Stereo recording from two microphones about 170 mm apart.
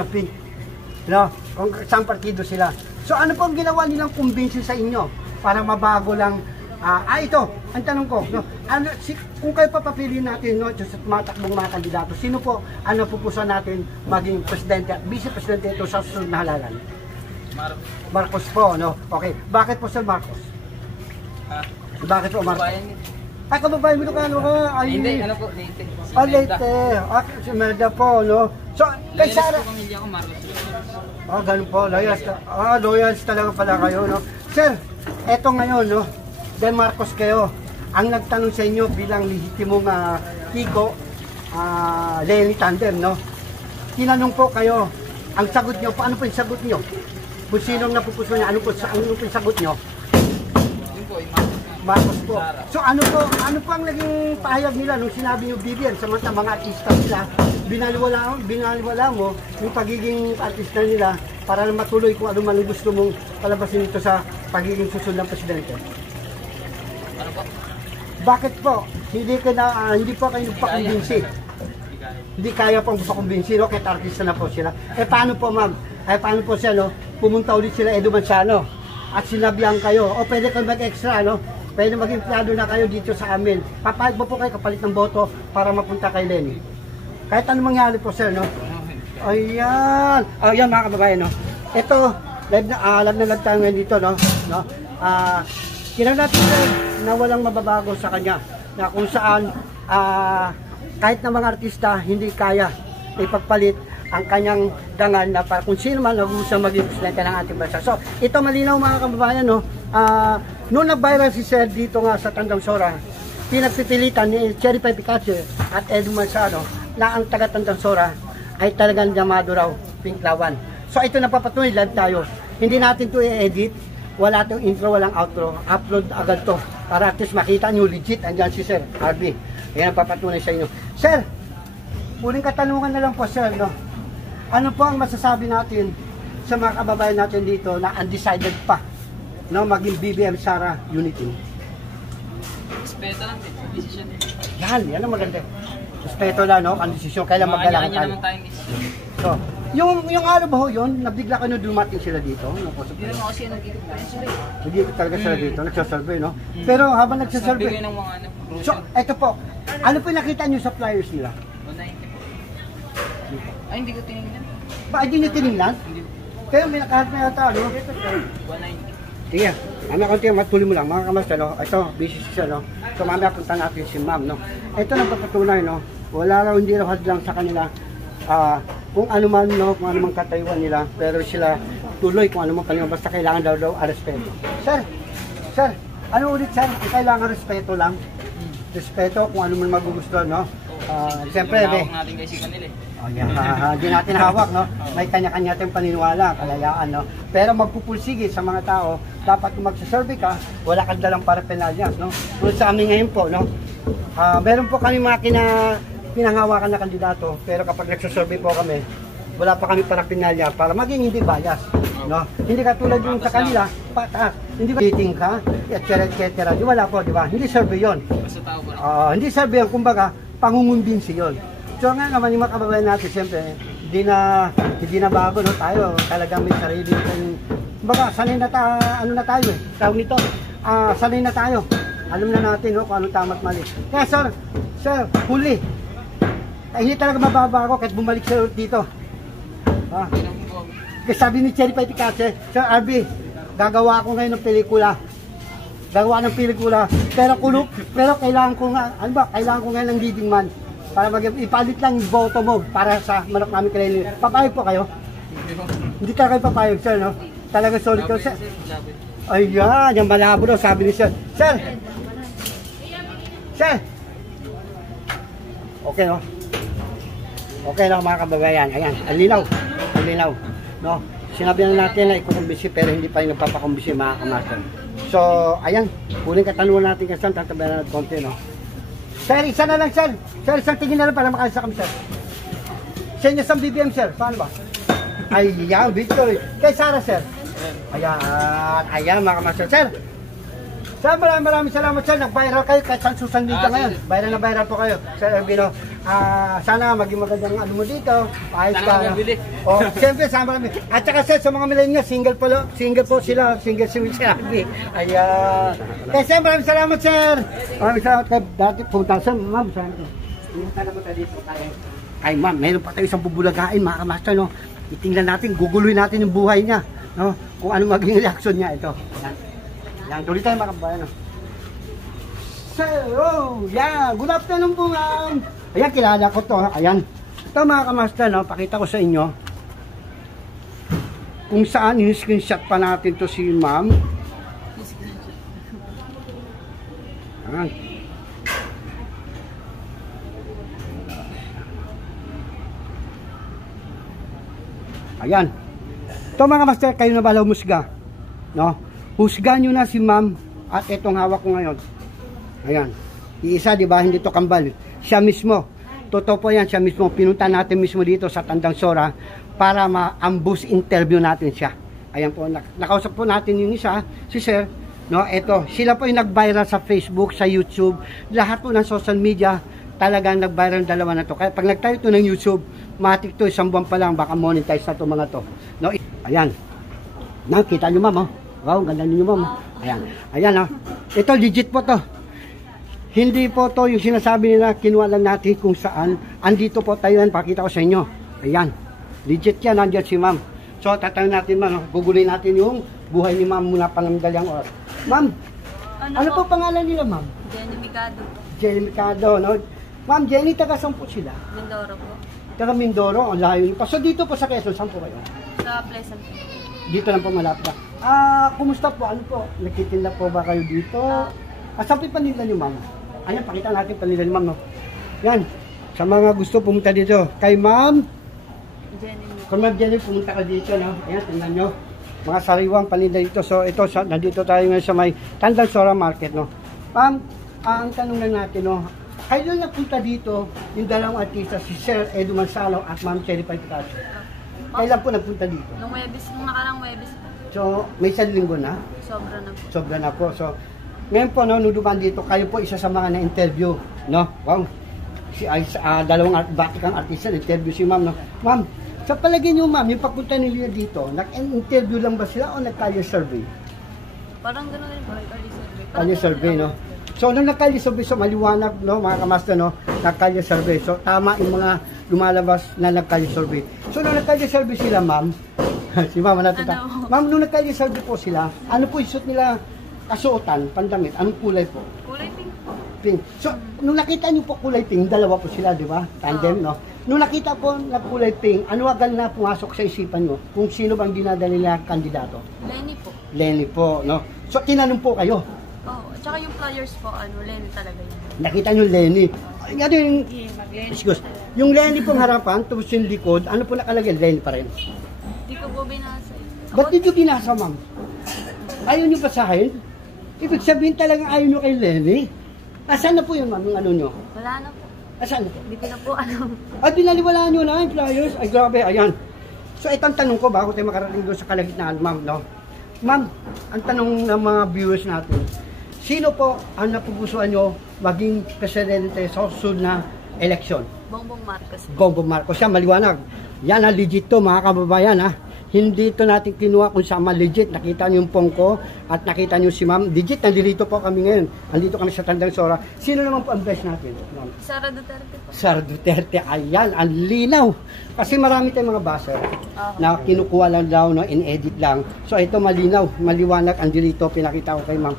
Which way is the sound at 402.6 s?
15° left (ahead or behind).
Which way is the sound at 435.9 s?
25° right (ahead or behind).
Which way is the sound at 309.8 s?
35° right (ahead or behind).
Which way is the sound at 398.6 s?
30° left (ahead or behind).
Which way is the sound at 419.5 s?
35° left (ahead or behind).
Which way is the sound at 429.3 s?
10° left (ahead or behind).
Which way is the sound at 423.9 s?
Centre (ahead or behind).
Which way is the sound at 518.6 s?
5° left (ahead or behind).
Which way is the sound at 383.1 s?
Centre (ahead or behind).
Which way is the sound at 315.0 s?
10° right (ahead or behind).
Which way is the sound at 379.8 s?
10° left (ahead or behind).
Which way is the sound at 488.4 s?
20° left (ahead or behind).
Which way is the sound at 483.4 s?
20° left (ahead or behind).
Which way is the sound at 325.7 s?
15° left (ahead or behind).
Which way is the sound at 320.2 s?
15° right (ahead or behind).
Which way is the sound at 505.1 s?
35° left (ahead or behind).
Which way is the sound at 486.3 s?
25° right (ahead or behind).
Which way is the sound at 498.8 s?
30° left (ahead or behind).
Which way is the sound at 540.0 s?
30° left (ahead or behind).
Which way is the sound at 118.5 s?
25° right (ahead or behind).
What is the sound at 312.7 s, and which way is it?
Speech, 20° right (ahead or behind).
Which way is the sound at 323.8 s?
Centre (ahead or behind).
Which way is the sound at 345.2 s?
10° left (ahead or behind).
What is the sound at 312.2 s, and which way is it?
A man's voice, 40° right (ahead or behind).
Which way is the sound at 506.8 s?
35° left (ahead or behind).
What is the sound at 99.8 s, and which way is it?
Music, 20° right (ahead or behind).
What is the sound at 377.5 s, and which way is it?
A man's voice, 15° left (ahead or behind).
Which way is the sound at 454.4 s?
20° right (ahead or behind).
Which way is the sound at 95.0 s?
30° right (ahead or behind).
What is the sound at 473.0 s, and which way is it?
A woman's voice, 25° left (ahead or behind).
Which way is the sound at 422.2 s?
20° left (ahead or behind).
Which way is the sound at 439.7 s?
25° left (ahead or behind).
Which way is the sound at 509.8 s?
20° left (ahead or behind).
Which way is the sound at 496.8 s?
25° left (ahead or behind).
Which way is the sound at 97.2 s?
30° right (ahead or behind).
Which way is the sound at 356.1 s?
10° left (ahead or behind).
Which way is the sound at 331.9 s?
5° right (ahead or behind).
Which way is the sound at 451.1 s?
20° left (ahead or behind).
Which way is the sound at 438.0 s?
20° left (ahead or behind).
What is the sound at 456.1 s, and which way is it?
Speech, 25° left (ahead or behind).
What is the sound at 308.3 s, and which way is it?
Speech, 30° right (ahead or behind).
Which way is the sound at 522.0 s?
30° left (ahead or behind).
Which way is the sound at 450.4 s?
25° left (ahead or behind).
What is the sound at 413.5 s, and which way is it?
Speech, 20° left (ahead or behind).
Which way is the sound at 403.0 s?
20° left (ahead or behind).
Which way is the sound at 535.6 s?
25° left (ahead or behind).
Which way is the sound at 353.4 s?
20° left (ahead or behind).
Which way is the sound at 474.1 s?
20° left (ahead or behind).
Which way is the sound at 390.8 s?
5° left (ahead or behind).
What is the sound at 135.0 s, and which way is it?
Speech, 10° right (ahead or behind).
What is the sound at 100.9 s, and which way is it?
Speech, 15° right (ahead or behind).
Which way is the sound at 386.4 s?
5° left (ahead or behind).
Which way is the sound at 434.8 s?
20° left (ahead or behind).